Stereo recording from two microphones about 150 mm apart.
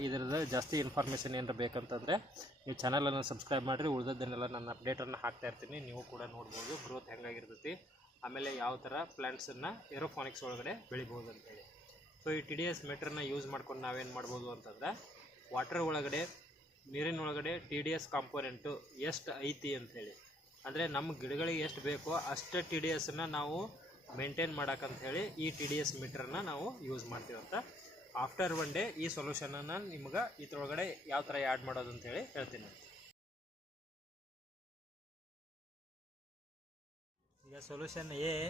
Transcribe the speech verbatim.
ಇದರದ ಜಾಸ್ತಿ ಇನ್ಫಾರ್ಮೇಷನ್ ಏನಾರ ಬೇಕಂತಂದರೆ ನೀವು ಚಾನಲನ್ನು ಸಬ್ಸ್ಕ್ರೈಬ್ ಮಾಡಿರಿ. ಉಳಿದದ್ದನ್ನೆಲ್ಲ ನಾನು ಅಪ್ಡೇಟನ್ನು ಹಾಕ್ತಾ ಇರ್ತೀನಿ, ನೀವು ಕೂಡ ನೋಡ್ಬೋದು ಗ್ರೋತ್ ಹೆಂಗಾಗಿರ್ತೈತಿ, ಆಮೇಲೆ ಯಾವ ಥರ ಪ್ಲ್ಯಾಂಟ್ಸನ್ನು ಏರೋಫಾನಿಕ್ಸ್ ಒಳಗಡೆ ಬೆಳಿಬೋದು ಅಂತೇಳಿ. ಸೊ ಈ ಟಿ ಡಿ ಎಸ್ ಮೀಟ್ರನ್ನ ಯೂಸ್ ಮಾಡ್ಕೊಂಡು ನಾವೇನು ಮಾಡ್ಬೋದು ಅಂತಂದರೆ ವಾಟರ್ ಒಳಗಡೆ ನೀರಿನ ಒಳಗಡೆ ಟಿ ಡಿ ಎಸ್ ಕಾಂಪೋನೆಂಟು ಎಷ್ಟು ಐತಿ ಅಂಥೇಳಿ, ಅಂದರೆ ನಮ್ಮ ಗಿಡಗಳಿಗೆ ಎಷ್ಟು ಬೇಕೋ ಅಷ್ಟೇ ಟಿ ಡಿ ಎಸ್ಸನ್ನು ನಾವು ಮೇಂಟೈನ್ ಮಾಡೋಕ್ಕಂಥೇಳಿ ಈ ಟಿ ಡಿ ಎಸ್ ಮೀಟ್ರನ್ನು ನಾವು ಯೂಸ್ ಮಾಡ್ತೀವಂತ. ಆಫ್ಟರ್ ಒನ್ ಡೇ ಈ ಸೊಲ್ಯೂಷನನ್ನು ನಿಮ್ಗೆ ಇದ್ರೊಳಗಡೆ ಯಾವ ಥರ ಆ್ಯಡ್ ಮಾಡೋದು ಅಂತೇಳಿ ಹೇಳ್ತೀನಿ. ಈಗ ಸೊಲ್ಯೂಷನ್ ಎ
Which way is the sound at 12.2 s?
15° left (ahead or behind).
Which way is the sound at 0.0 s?
25° right (ahead or behind).